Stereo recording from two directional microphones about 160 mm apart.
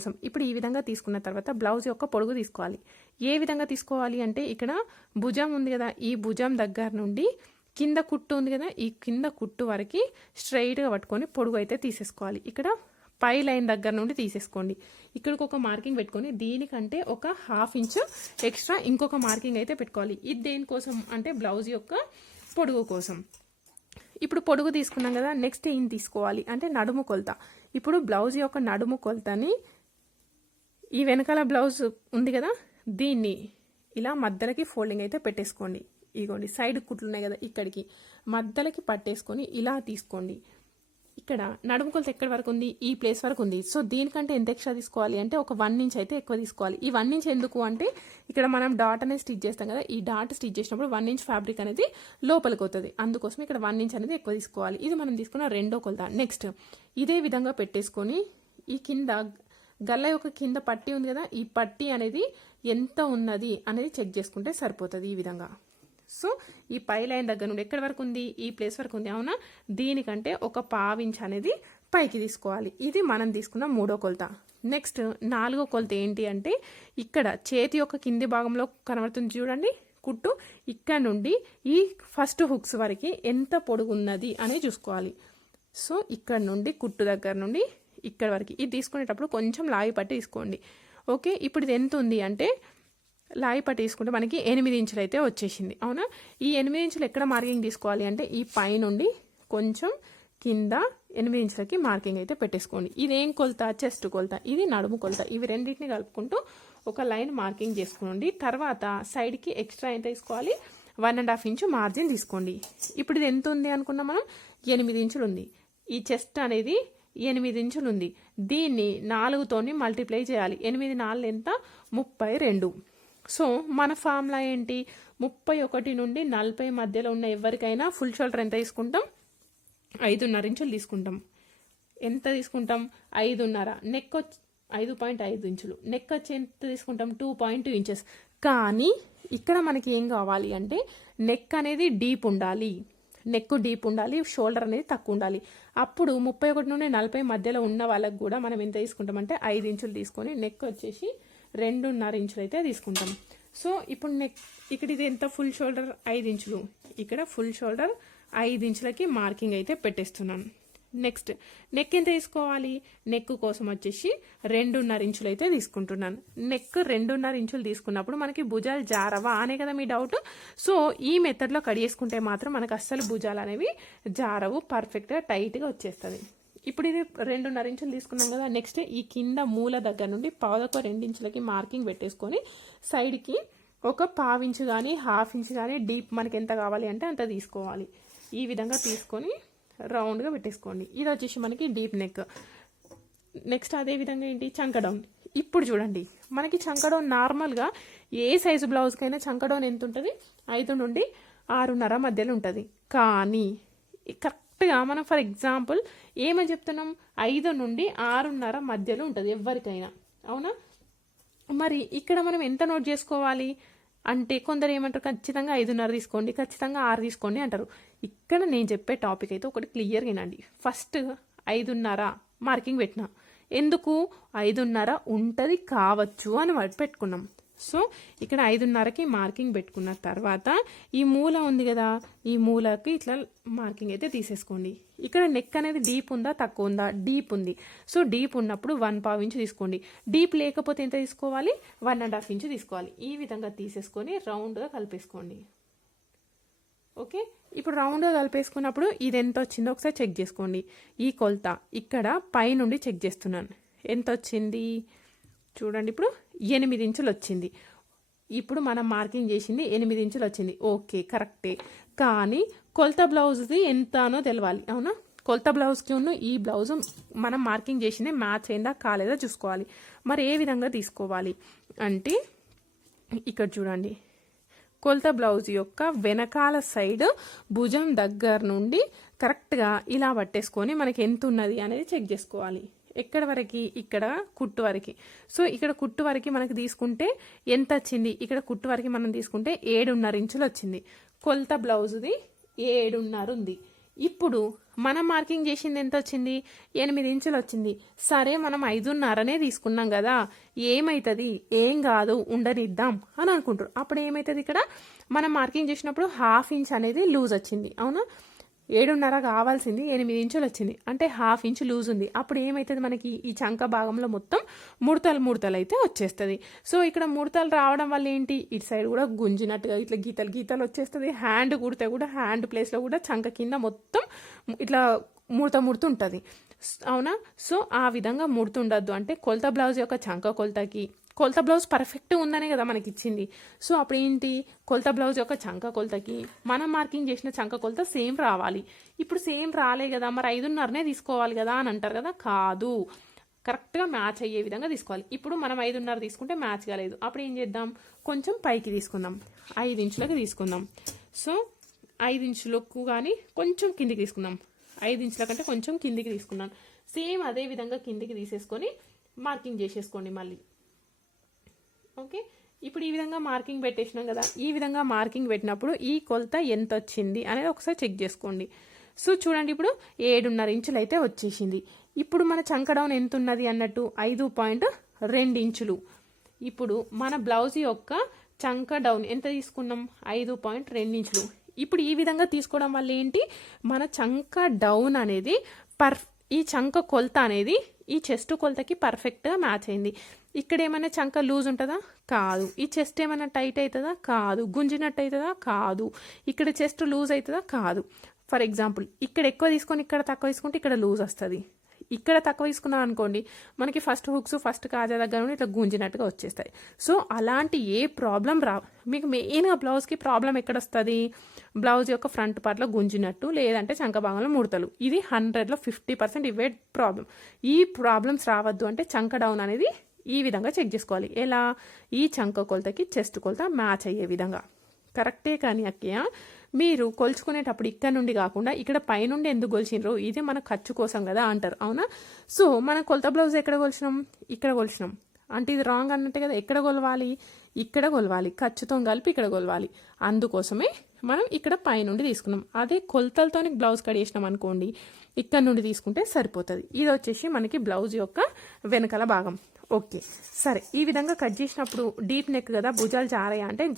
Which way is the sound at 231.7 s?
25° left (ahead or behind).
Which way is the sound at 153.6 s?
5° left (ahead or behind).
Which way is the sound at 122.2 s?
15° right (ahead or behind).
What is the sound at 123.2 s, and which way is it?
A woman's voice, centre (ahead or behind).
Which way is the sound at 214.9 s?
5° right (ahead or behind).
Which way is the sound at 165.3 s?
25° left (ahead or behind).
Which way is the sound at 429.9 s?
5° left (ahead or behind).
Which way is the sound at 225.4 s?
20° right (ahead or behind).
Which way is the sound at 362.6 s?
Centre (ahead or behind).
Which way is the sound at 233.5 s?
60° left (ahead or behind).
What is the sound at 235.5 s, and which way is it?
A woman's voice, 10° right (ahead or behind).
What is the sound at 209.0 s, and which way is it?
Speech, 25° left (ahead or behind).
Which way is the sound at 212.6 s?
10° left (ahead or behind).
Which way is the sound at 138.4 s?
10° right (ahead or behind).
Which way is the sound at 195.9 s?
15° right (ahead or behind).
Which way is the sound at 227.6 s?
45° left (ahead or behind).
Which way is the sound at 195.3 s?
15° left (ahead or behind).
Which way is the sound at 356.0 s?
10° left (ahead or behind).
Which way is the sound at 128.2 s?
Centre (ahead or behind).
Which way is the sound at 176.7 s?
10° right (ahead or behind).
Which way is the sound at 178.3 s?
30° right (ahead or behind).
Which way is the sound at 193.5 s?
35° left (ahead or behind).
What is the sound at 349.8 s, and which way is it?
Speech, 35° left (ahead or behind).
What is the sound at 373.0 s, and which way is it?
A woman's voice, centre (ahead or behind).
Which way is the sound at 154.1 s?
25° left (ahead or behind).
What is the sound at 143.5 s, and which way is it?
Speech, 20° left (ahead or behind).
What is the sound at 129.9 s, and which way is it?
A woman's voice, 50° left (ahead or behind).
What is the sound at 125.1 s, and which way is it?
A woman's voice, 35° left (ahead or behind).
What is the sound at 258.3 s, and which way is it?
A woman's voice, 20° left (ahead or behind).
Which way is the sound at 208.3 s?
5° left (ahead or behind).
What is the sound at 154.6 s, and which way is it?
Speech, 45° left (ahead or behind).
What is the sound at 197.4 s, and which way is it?
A woman's voice, 5° right (ahead or behind).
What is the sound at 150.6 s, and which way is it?
Speech, 35° left (ahead or behind).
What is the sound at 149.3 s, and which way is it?
Speech, 15° left (ahead or behind).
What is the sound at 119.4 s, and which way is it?
A woman's voice, centre (ahead or behind).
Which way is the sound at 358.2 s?
5° left (ahead or behind).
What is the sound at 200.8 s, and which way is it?
A woman's voice, 15° right (ahead or behind).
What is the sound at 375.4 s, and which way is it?
A woman's voice, 5° right (ahead or behind).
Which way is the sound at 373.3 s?
15° right (ahead or behind).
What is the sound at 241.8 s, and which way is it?
Speech, 15° left (ahead or behind).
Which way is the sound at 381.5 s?
10° left (ahead or behind).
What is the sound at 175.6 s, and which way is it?
Speech, 15° left (ahead or behind).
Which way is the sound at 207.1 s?
Centre (ahead or behind).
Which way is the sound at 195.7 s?
Centre (ahead or behind).